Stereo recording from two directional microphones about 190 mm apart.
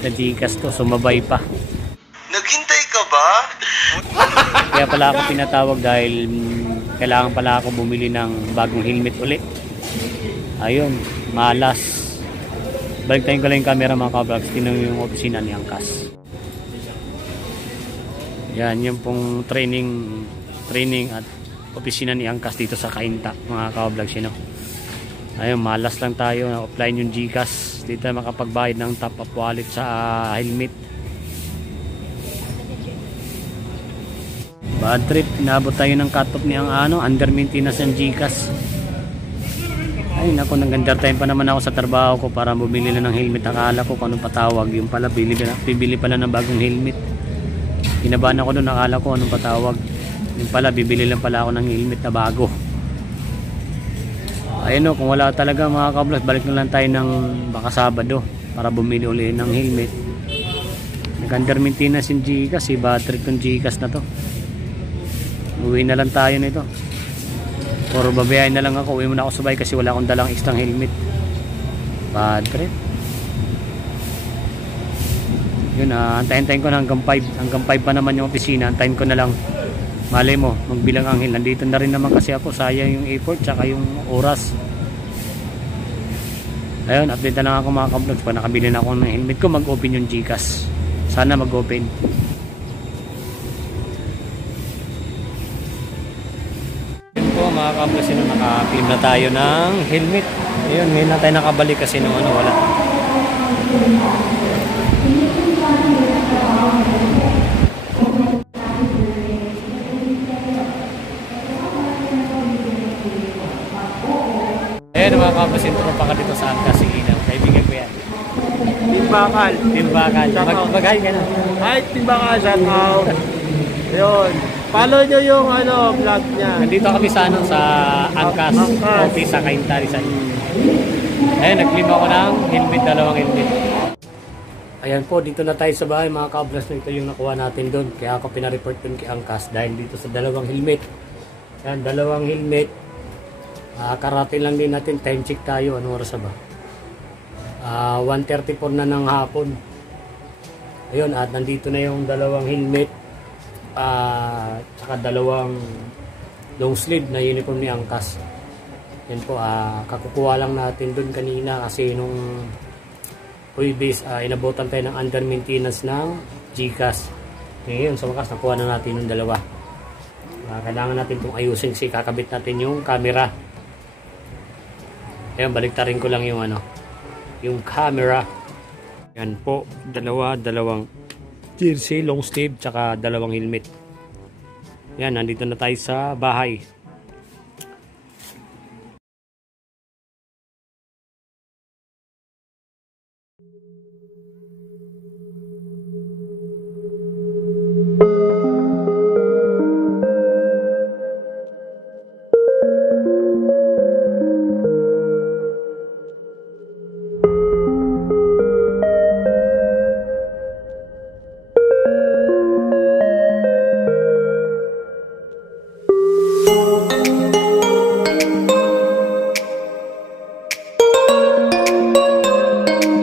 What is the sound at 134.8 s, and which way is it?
Speech, 15° left (ahead or behind).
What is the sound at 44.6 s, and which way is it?
Speech, centre (ahead or behind).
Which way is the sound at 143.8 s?
20° left (ahead or behind).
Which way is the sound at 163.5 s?
10° left (ahead or behind).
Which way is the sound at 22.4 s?
Centre (ahead or behind).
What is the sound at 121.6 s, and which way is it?
Speech, 5° right (ahead or behind).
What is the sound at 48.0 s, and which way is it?
Speech, 10° right (ahead or behind).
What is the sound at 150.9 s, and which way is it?
Speech, 15° left (ahead or behind).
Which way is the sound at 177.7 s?
5° left (ahead or behind).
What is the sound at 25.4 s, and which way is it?
Speech, centre (ahead or behind).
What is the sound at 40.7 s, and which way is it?
Speech, 10° right (ahead or behind).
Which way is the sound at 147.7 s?
5° left (ahead or behind).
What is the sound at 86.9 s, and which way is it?
Speech, 10° right (ahead or behind).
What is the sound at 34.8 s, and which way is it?
Speech, 10° right (ahead or behind).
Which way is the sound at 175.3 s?
10° left (ahead or behind).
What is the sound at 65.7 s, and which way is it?
Speech, 15° right (ahead or behind).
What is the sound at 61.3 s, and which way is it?
Speech, 15° right (ahead or behind).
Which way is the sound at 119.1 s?
5° right (ahead or behind).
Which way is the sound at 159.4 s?
15° left (ahead or behind).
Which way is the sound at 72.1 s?
15° right (ahead or behind).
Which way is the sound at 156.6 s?
15° left (ahead or behind).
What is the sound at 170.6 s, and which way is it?
Speech, 15° left (ahead or behind).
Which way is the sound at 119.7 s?
10° left (ahead or behind).